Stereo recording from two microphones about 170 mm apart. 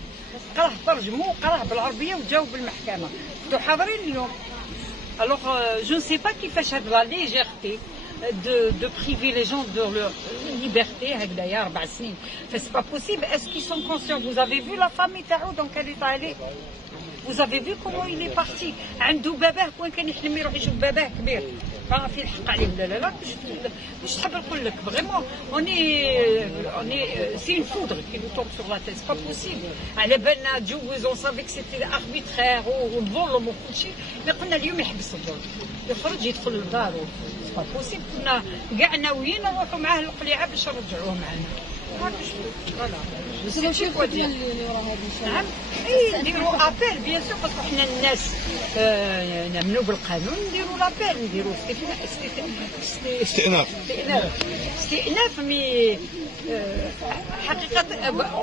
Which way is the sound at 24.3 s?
Centre (ahead or behind).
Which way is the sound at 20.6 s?
5° right (ahead or behind).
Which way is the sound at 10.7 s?
5° right (ahead or behind).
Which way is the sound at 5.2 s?
5° right (ahead or behind).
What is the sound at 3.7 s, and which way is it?
Speech, 15° right (ahead or behind).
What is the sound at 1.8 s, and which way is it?
Speech, 10° right (ahead or behind).